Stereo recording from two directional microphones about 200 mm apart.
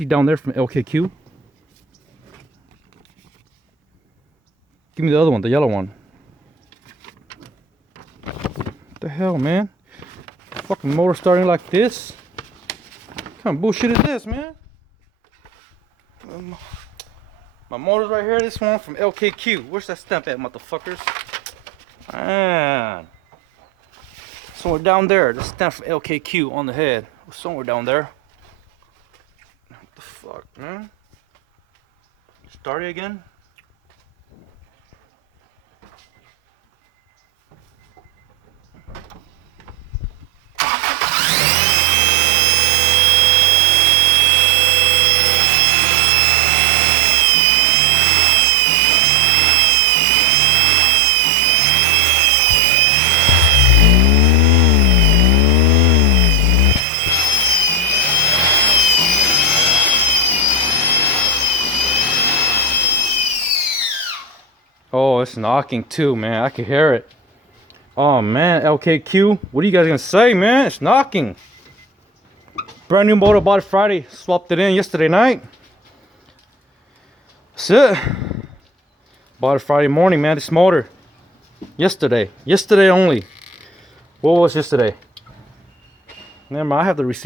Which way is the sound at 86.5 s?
5° right (ahead or behind).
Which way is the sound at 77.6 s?
Centre (ahead or behind).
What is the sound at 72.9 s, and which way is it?
A man's voice, 15° right (ahead or behind).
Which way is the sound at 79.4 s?
Centre (ahead or behind).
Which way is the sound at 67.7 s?
20° right (ahead or behind).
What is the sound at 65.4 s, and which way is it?
A man's voice, centre (ahead or behind).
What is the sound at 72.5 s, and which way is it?
Dog, 25° right (ahead or behind).